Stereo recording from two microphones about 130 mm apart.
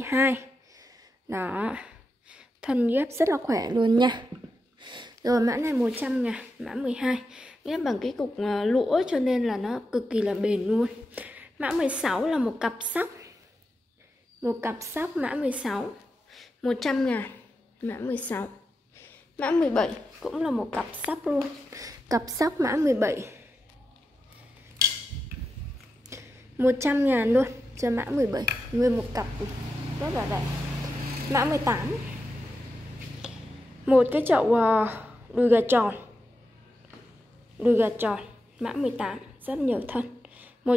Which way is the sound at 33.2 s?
5° right (ahead or behind).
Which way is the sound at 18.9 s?
10° left (ahead or behind).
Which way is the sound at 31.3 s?
20° right (ahead or behind).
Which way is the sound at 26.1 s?
20° right (ahead or behind).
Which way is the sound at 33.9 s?
15° right (ahead or behind).